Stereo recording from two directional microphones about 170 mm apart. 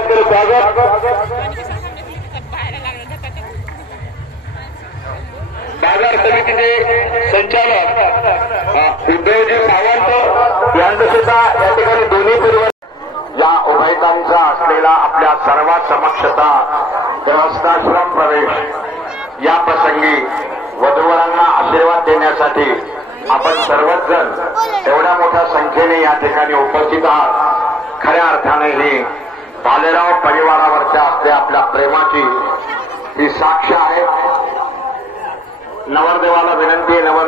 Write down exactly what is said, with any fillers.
बाजार समितीचे संचालक उद्धवजी सावंत यांचं सुद्धा या ठिकाणी दोन्ही परिवार या उभयतांचा असलेला आपल्या सर्वात समक्षता देवस्थाश्रम प्रवेश या प्रसंगी वधूवरांना आशीर्वाद देण्यासाठी आपण सर्वच जण एवढ्या मोठ्या संख्येने या ठिकाणी उपस्थित आहात. खऱ्या अर्थाने ही भालेराव परिवारावरच्या असलेल्या आपल्या प्रेमाची ही साक्ष आहे. नवरदेवाला विनंती आहे. नवर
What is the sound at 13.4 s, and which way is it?
Radio, 25° left (ahead or behind).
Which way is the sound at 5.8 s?
90° left.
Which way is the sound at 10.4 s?
10° left (ahead or behind).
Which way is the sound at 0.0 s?
45° left (ahead or behind).